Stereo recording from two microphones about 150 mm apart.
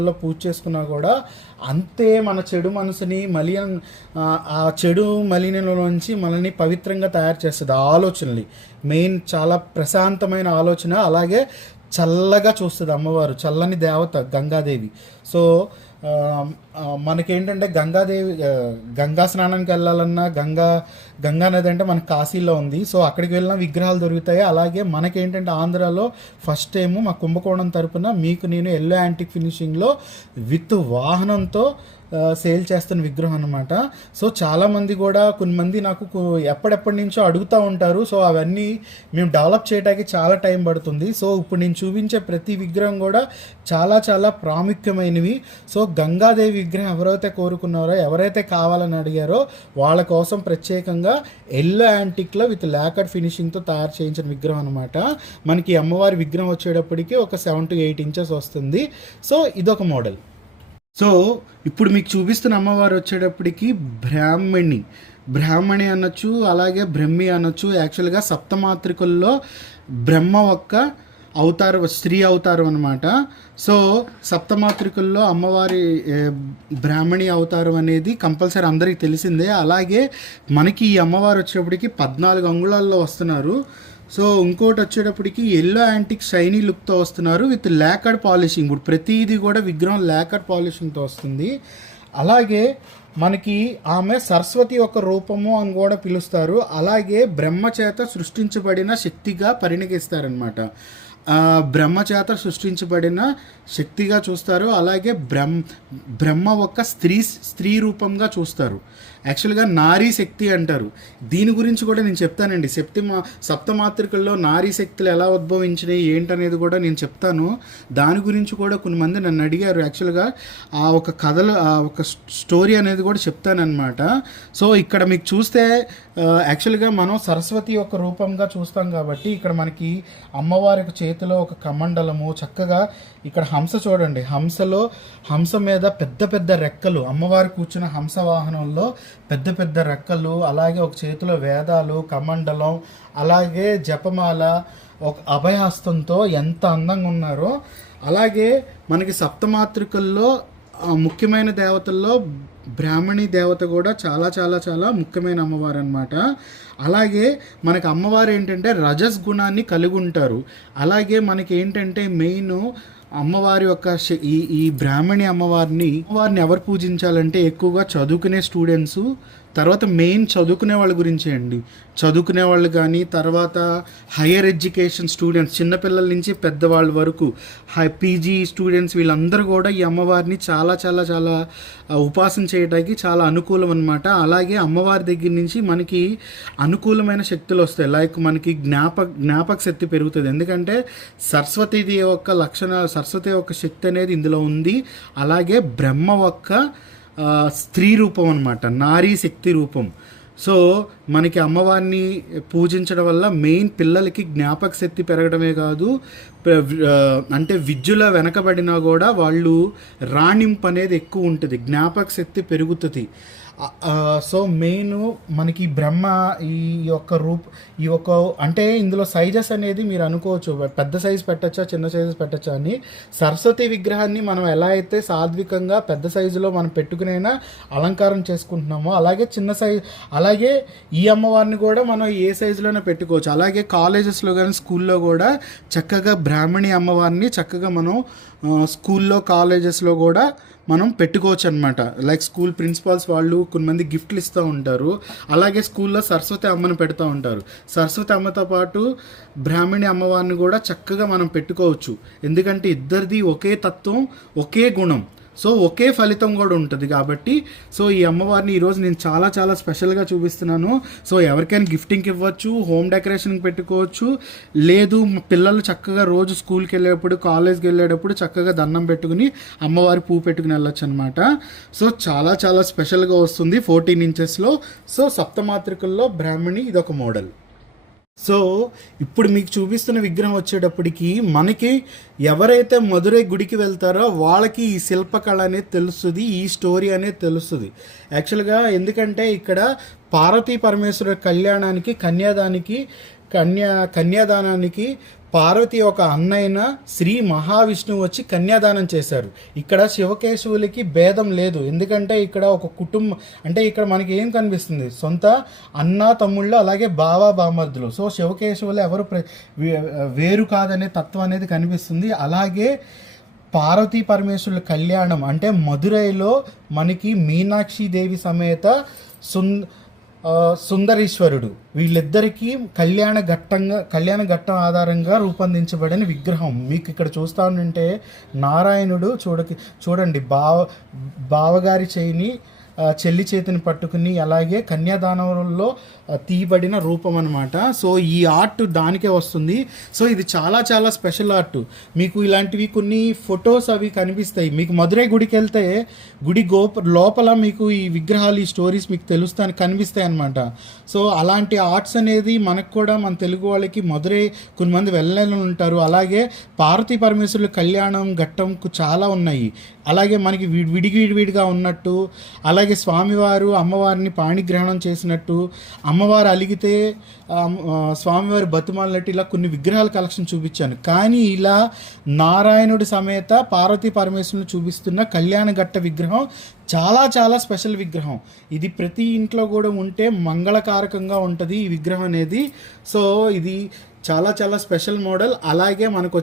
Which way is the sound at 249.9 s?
90° right.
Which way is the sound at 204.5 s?
90° right.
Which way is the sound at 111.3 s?
75° right (ahead or behind).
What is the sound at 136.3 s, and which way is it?
Speech, 40° right (ahead or behind).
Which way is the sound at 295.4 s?
50° right (ahead or behind).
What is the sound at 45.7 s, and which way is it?
A man's voice, 45° right (ahead or behind).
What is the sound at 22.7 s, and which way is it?
Speech, 45° right (ahead or behind).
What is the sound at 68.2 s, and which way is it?
Speech, 80° right.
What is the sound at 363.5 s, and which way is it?
Speech, 40° right (ahead or behind).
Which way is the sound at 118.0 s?
65° right (ahead or behind).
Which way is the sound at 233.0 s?
70° right (ahead or behind).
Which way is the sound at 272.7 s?
90° right.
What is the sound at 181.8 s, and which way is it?
Speech, 90° right.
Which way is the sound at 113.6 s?
70° right (ahead or behind).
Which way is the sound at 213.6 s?
50° right (ahead or behind).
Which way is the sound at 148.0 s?
70° right (ahead or behind).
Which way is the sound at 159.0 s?
90° right.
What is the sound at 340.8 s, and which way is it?
Speech, 65° right (ahead or behind).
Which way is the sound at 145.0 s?
50° right (ahead or behind).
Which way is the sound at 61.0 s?
90° right.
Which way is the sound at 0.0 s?
45° right (ahead or behind).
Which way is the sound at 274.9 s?
45° right (ahead or behind).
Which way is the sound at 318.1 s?
30° right (ahead or behind).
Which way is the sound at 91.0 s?
55° right (ahead or behind).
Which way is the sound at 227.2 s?
35° right (ahead or behind).